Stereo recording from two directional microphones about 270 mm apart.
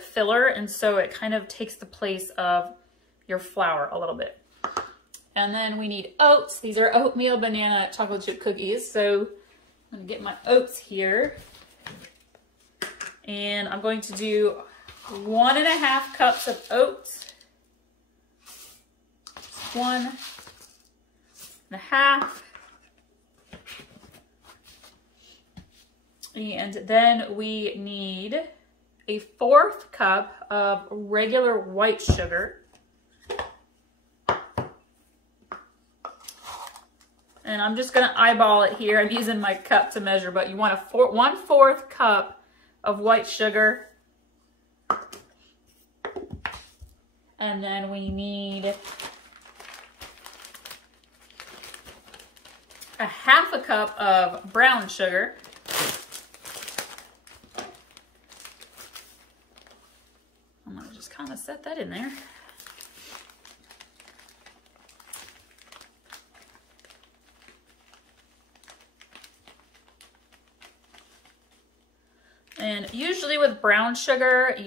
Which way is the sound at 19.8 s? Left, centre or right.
Centre.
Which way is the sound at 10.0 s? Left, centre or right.
Centre.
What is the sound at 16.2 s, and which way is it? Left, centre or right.
Speech, centre.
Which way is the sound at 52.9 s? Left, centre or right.
Centre.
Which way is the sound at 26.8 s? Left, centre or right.
Centre.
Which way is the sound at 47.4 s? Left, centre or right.
Centre.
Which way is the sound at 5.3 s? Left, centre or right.
Right.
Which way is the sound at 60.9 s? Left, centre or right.
Centre.